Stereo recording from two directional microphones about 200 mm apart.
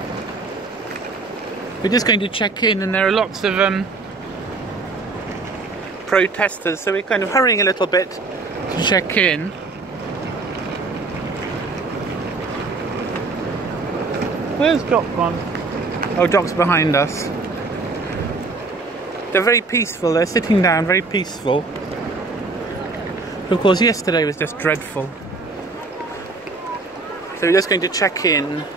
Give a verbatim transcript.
We're just going to check in, and there are lots of um, protesters, so we're kind of hurrying a little bit to check in. Where's Doc gone? Oh, Doc's behind us. They're very peaceful, they're sitting down, very peaceful. Of course, yesterday was just dreadful. So we're just going to check in.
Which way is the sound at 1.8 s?
20° left (ahead or behind).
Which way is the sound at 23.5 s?
20° left (ahead or behind).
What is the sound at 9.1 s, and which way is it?
Speech, 5° left (ahead or behind).